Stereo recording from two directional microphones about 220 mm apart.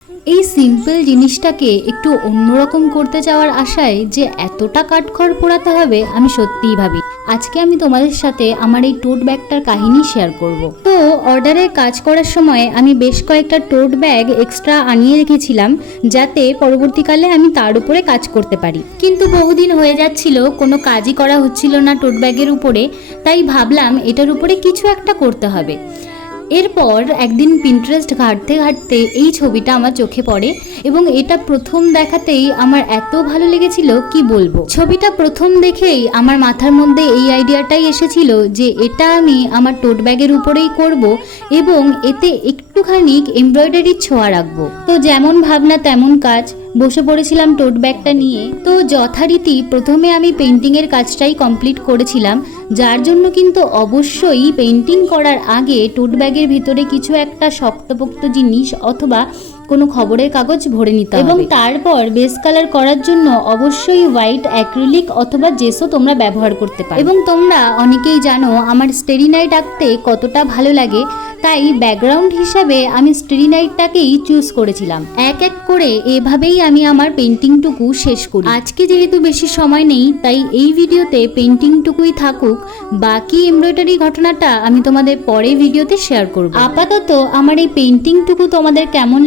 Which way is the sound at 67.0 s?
35° left (ahead or behind).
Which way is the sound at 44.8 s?
35° left (ahead or behind).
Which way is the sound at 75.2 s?
45° left (ahead or behind).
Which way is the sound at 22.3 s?
45° left (ahead or behind).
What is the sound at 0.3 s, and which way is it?
A woman's voice, 40° left (ahead or behind).